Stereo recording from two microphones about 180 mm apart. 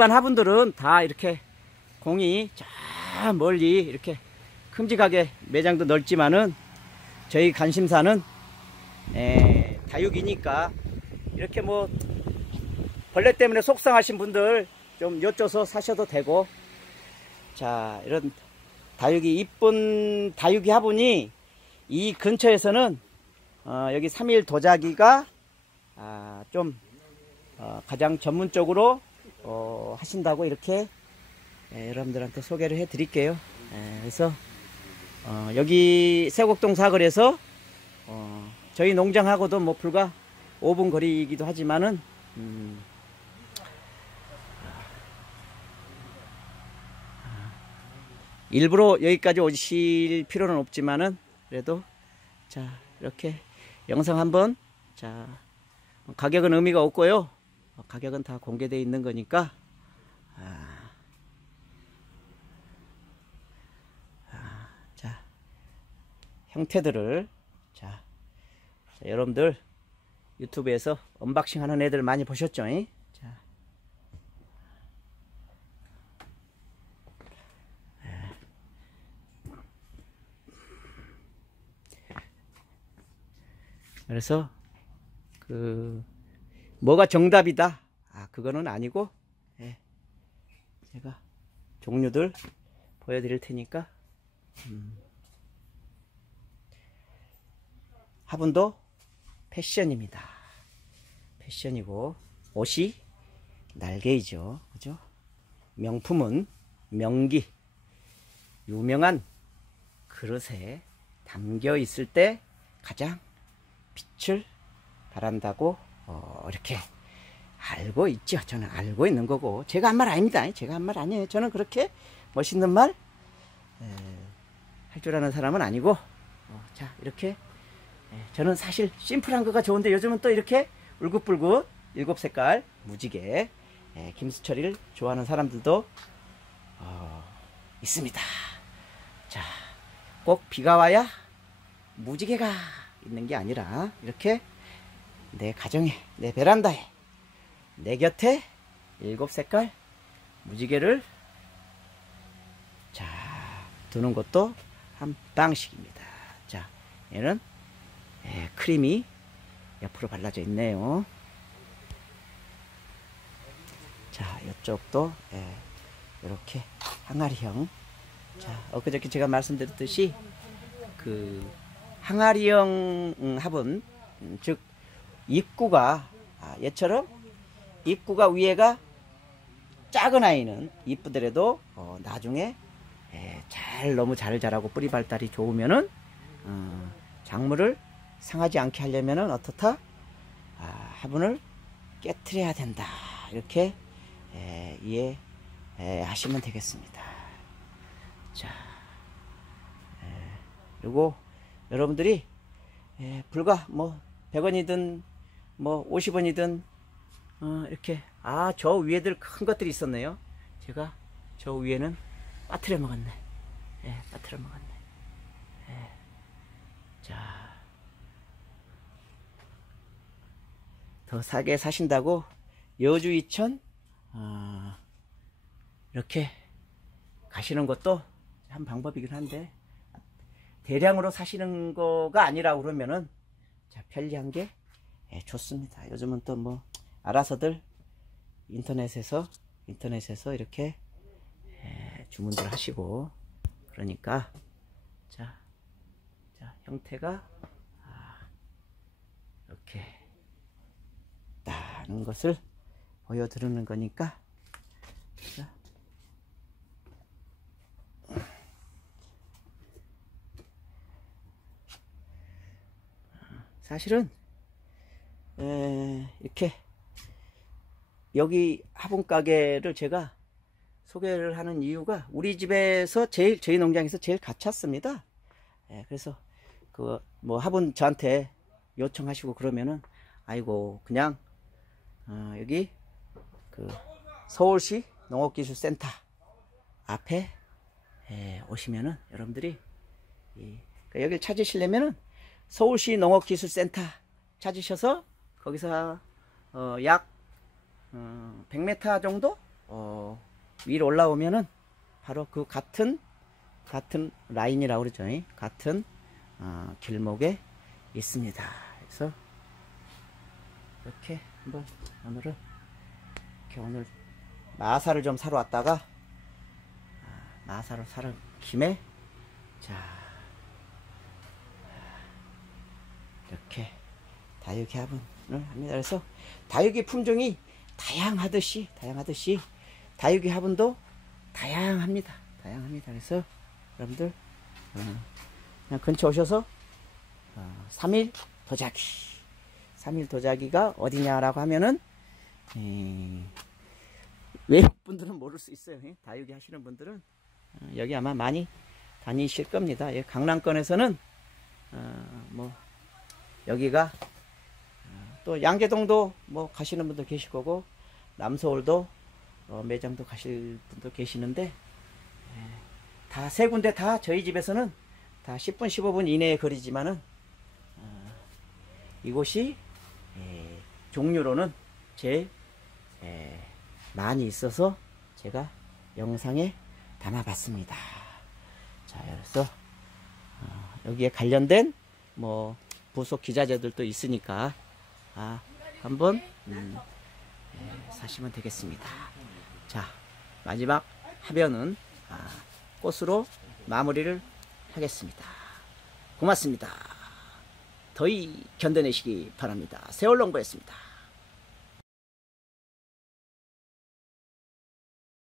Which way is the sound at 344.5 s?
25° left (ahead or behind).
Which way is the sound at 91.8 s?
5° left (ahead or behind).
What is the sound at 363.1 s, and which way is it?
Speech, 5° right (ahead or behind).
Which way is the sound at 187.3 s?
10° left (ahead or behind).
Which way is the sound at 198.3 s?
Centre (ahead or behind).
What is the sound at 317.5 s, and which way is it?
Speech, 5° left (ahead or behind).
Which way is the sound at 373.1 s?
10° left (ahead or behind).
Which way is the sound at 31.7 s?
5° left (ahead or behind).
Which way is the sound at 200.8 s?
Centre (ahead or behind).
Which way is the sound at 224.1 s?
5° right (ahead or behind).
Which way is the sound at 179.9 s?
Centre (ahead or behind).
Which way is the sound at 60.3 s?
5° right (ahead or behind).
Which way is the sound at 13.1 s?
5° left (ahead or behind).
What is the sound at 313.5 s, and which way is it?
Speech, 5° right (ahead or behind).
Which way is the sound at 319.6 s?
10° right (ahead or behind).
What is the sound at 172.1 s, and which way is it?
Speech, 5° left (ahead or behind).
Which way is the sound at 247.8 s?
10° right (ahead or behind).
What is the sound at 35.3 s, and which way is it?
Speech, centre (ahead or behind).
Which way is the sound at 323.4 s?
Centre (ahead or behind).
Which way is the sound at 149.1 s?
10° left (ahead or behind).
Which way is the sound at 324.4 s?
Centre (ahead or behind).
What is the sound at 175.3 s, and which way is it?
Speech, 5° left (ahead or behind).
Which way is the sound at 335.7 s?
10° left (ahead or behind).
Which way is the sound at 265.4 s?
Centre (ahead or behind).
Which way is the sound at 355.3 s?
Centre (ahead or behind).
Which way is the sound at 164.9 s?
Centre (ahead or behind).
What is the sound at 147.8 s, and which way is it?
Speech, centre (ahead or behind).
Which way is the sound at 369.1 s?
10° right (ahead or behind).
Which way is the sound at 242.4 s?
5° left (ahead or behind).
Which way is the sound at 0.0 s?
15° left (ahead or behind).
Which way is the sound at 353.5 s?
Centre (ahead or behind).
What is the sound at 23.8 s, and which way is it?
Speech, 5° left (ahead or behind).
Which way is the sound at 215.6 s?
10° left (ahead or behind).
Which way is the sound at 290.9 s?
5° right (ahead or behind).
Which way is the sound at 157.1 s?
5° left (ahead or behind).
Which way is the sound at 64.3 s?
Centre (ahead or behind).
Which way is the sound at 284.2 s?
20° left (ahead or behind).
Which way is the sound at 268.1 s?
5° left (ahead or behind).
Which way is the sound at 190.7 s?
5° left (ahead or behind).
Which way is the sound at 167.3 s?
5° left (ahead or behind).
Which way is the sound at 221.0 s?
10° right (ahead or behind).